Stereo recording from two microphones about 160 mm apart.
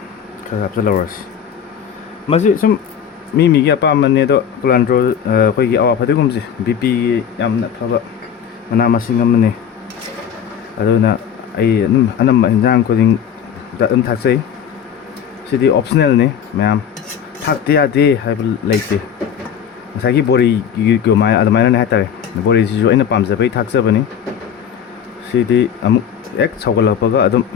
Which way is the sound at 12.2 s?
90° left.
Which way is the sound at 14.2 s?
90° left.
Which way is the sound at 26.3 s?
90° left.